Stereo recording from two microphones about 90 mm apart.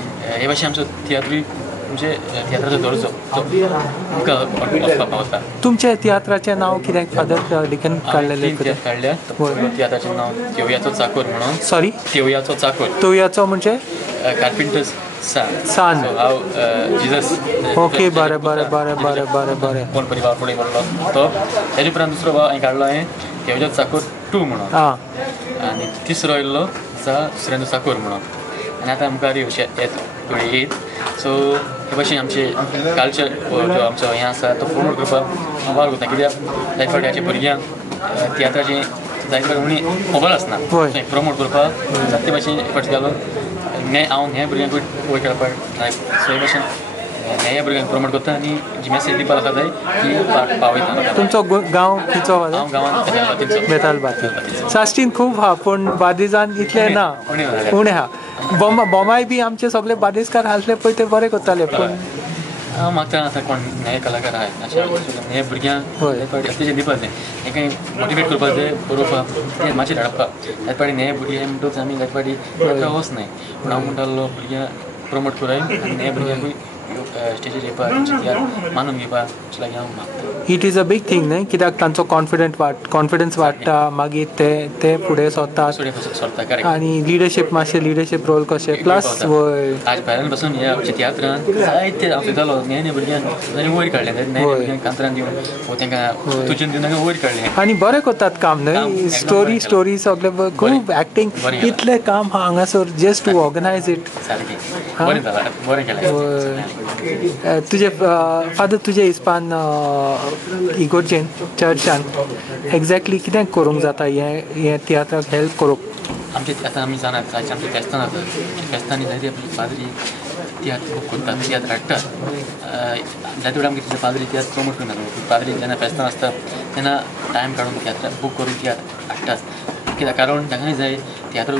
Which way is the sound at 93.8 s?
5° right (ahead or behind).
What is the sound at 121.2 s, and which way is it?
Speech, 15° left (ahead or behind).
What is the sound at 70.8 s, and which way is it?
Speech, 5° right (ahead or behind).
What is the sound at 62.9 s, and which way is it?
Speech, 5° right (ahead or behind).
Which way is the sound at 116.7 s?
5° right (ahead or behind).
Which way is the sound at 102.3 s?
5° left (ahead or behind).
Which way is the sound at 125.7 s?
5° right (ahead or behind).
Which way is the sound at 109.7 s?
15° left (ahead or behind).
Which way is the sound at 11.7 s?
10° left (ahead or behind).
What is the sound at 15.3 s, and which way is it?
Speech, 5° left (ahead or behind).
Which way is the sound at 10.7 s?
5° right (ahead or behind).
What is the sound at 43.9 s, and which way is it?
Speech, 5° right (ahead or behind).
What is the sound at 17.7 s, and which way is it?
Speech, 10° left (ahead or behind).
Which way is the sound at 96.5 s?
5° right (ahead or behind).